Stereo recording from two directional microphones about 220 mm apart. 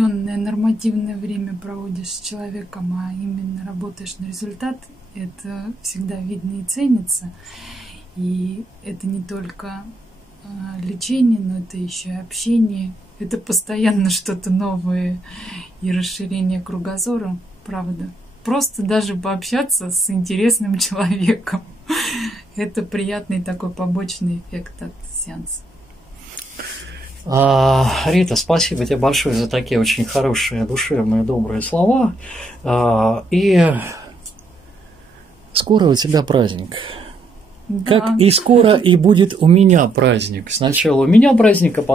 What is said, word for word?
нормативное время проводишь с человеком, а именно работаешь на результат, это всегда видно и ценится. И это не только лечение, но это еще и общение. Это постоянно что-то новое и расширение кругозора, правда. Просто даже пообщаться с интересным человеком. Это приятный такой побочный эффект от сеанса. А, Рита, спасибо тебе большое за такие очень хорошие, душевные, добрые слова. А, и скоро у тебя праздник. Да. Как и скоро и будет у меня праздник. Сначала у меня праздник, а потом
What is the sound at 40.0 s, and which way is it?
Speech, 50° right (ahead or behind).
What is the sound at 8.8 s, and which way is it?
Speech, centre (ahead or behind).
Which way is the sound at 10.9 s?
Centre (ahead or behind).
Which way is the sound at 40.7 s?
5° right (ahead or behind).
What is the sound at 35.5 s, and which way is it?
Speech, 25° right (ahead or behind).